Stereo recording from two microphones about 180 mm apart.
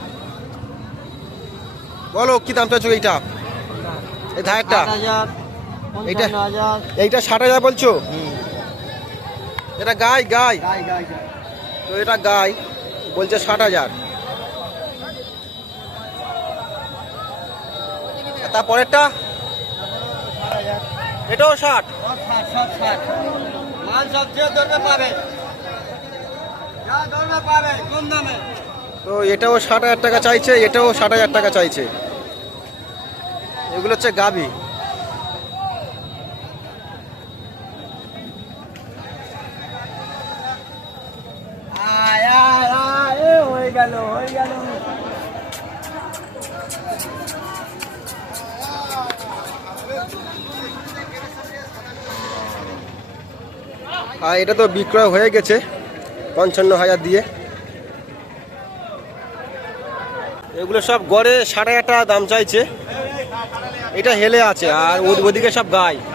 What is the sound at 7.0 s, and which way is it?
Speech, 10° left (ahead or behind).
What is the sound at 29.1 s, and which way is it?
Speech, 5° left (ahead or behind).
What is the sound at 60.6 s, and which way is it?
Speech, centre (ahead or behind).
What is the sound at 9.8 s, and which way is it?
Speech, centre (ahead or behind).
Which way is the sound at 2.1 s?
Centre (ahead or behind).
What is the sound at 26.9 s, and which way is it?
A man's voice, 80° right.